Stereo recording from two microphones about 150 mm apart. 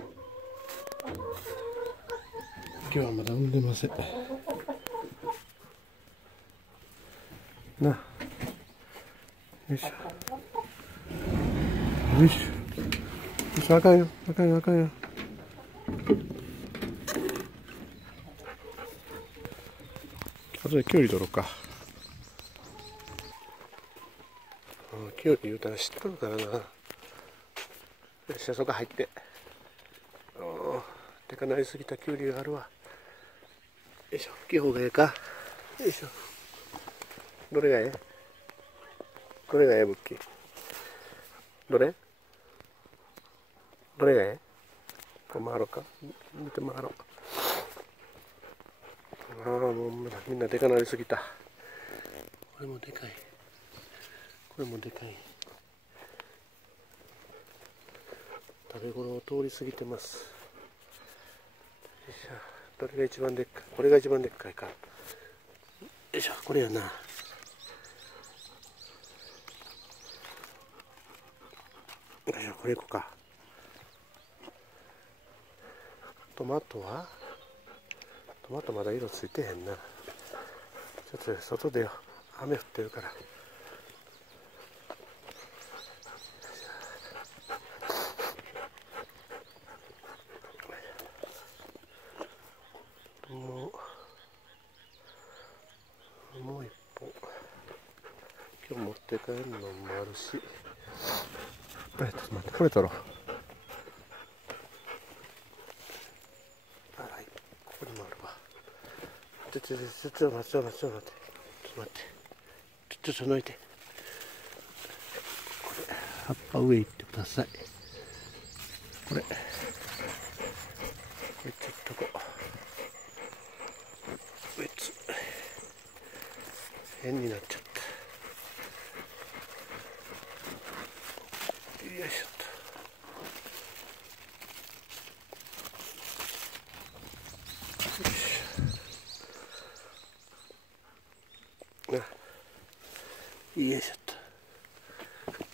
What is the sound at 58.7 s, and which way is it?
Speech, 25° left (ahead or behind).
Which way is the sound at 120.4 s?
65° left (ahead or behind).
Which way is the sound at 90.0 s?
15° left (ahead or behind).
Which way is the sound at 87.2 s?
35° left (ahead or behind).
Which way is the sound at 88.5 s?
40° left (ahead or behind).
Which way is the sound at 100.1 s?
30° left (ahead or behind).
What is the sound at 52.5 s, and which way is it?
Speech, 35° left (ahead or behind).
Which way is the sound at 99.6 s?
20° left (ahead or behind).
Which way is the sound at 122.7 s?
75° left (ahead or behind).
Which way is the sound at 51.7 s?
25° left (ahead or behind).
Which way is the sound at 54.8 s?
35° left (ahead or behind).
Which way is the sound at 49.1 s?
Centre (ahead or behind).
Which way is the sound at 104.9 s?
55° left (ahead or behind).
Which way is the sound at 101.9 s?
10° left (ahead or behind).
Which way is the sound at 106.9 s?
20° left (ahead or behind).